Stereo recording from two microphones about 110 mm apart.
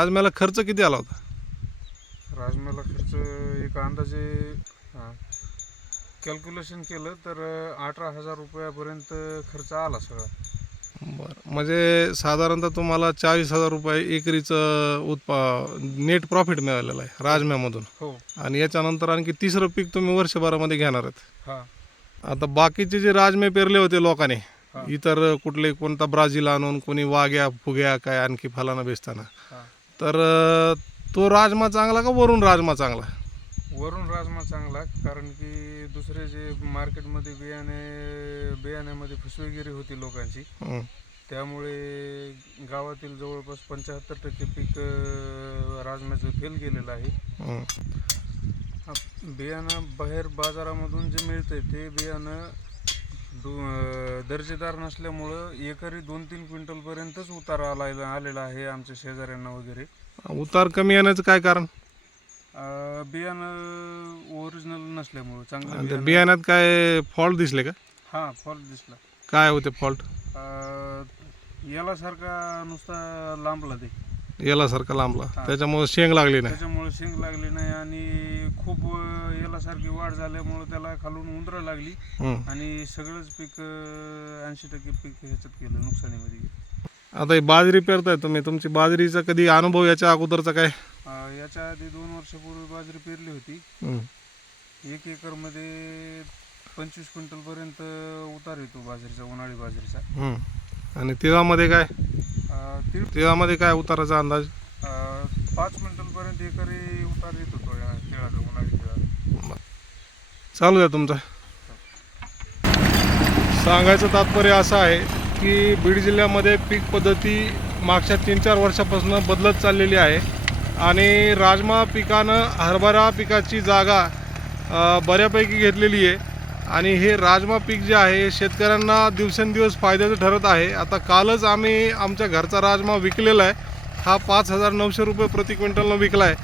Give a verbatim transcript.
राजम्याला खर्च किती आला होता? राजम्याला खर्च एक अंदाजे कॅल्क्युलेशन केलं तर अठरा हजार रुपयापर्यंत खर्च आला सगळा. बरं, म्हणजे साधारणतः तुम्हाला चाळीस हजार रुपये एकरीचं उत्पा नेट प्रॉफिट मिळालेलं आहे राजम्यामधून. हो. आणि याच्यानंतर आणखी तिसरं पीक तुम्ही वर्षभरामध्ये घेणार आहेत. हां. आता बाकीचे जे राजमे पेरले होते लोकांनी, इतर कुठले कोणता ब्राझील आणून कोणी वाघ्या फुग्या काय आणखी फलाना बेचताना, तर तो राजमा चांगला का वरून राजमा चांगला? वरून राजमा चांगला, कारण की दुसरे जे मार्केटमध्ये बियाणे बियाण्यामध्ये फसवेगिरी होती लोकांची, त्यामुळे गावातील जवळपास पंच्याहत्तर टक्के पीक राजम्याचं फेल गेलेलं आहे. बियाणं बाहेर बाजारामधून जे मिळतंय ते बियाणं दर्जेदार नसल्यामुळं एकरी दोन तीन क्विंटलपर्यंतच उतार आला आलेला आहे आमच्या शेजाऱ्यांना वगैरे. उतार कमी येण्याचं काय कारण? बियाणं ओरिजिनल नसल्यामुळं. चांगलं बियाण्यात काय फॉल्ट दिसले का? हां, फॉल्ट दिसला. काय होते फॉल्ट? याला सारखा नुसता लांबला, ते याला सारखा लांबला, त्याच्यामुळे शेंग लागली नाही. त्याच्यामुळे शेंग लागली नाही आणि खूप याला सारखी वाढ झाल्यामुळे त्याला खालून उंदरं लागली आणि सगळंच पीक ऐंशी टक्के पीक ह्याच्यात गेलं, नुकसानीमध्ये. आता ही बाजरी पेरताय तुम्ही, तुमची बाजरीचा कधी अनुभव याच्या अगोदरचा काय? याच्या आधी दोन वर्षापूर्वी बाजरी पेरली होती. एक एकर मध्ये पंचवीस क्विंटल पर्यंत उतार येतो बाजरीचा, उन्हाळी बाजरीचा. आणि तिळामध्ये काय तिळामध्ये काय उताराचा अंदाज? पाच क्विंटल पर्यंत एकरी उतार येतो तो तिळाचा, उन्हाळी तिळाचा. चालू द्या तुमचा. सांगायचं तात्पर्य असं आहे की बीड जिल्ह्यामध्ये पीक पद्धती मागच्या तीन चार वर्षापासून बदलत चाललेली आहे आणि राजमा पिकानं हरभरा पिकाची जागा बऱ्यापैकी घेतलेली आहे. आणि हे राजमा पीक जे आहे शेतकऱ्यांना दिवसेंदिवस फायद्याचं ठरत आहे. आता कालच आम्ही आमच्या घरचा राजमा विकलेला आहे. हा पाच हजार नऊशे रुपये प्रति क्विंटलनं विकला आहे.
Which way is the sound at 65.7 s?
5° right (ahead or behind).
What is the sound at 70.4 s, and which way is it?
Speech, 25° left (ahead or behind).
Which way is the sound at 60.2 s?
Centre (ahead or behind).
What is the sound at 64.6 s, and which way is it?
Speech, 15° left (ahead or behind).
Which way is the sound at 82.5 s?
20° left (ahead or behind).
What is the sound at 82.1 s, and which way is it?
Speech, 5° right (ahead or behind).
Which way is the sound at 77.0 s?
25° left (ahead or behind).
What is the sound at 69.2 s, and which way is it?
Speech, 5° right (ahead or behind).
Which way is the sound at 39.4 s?
20° left (ahead or behind).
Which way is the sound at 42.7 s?
20° left (ahead or behind).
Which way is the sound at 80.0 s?
20° left (ahead or behind).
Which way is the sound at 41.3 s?
15° left (ahead or behind).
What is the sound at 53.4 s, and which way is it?
Speech, 10° left (ahead or behind).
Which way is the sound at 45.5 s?
15° left (ahead or behind).